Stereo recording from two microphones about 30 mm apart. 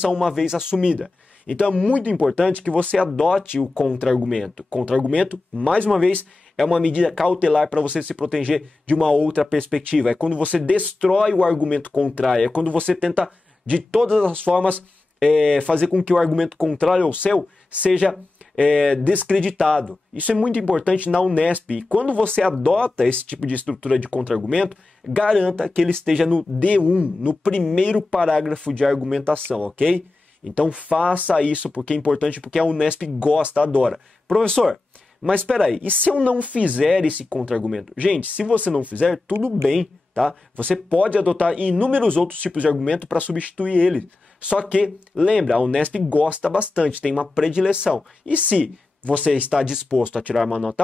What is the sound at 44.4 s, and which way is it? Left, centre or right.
Speech, right.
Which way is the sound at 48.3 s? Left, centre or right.
Right.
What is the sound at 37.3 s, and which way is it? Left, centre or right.
Speech, left.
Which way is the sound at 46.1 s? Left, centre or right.
Right.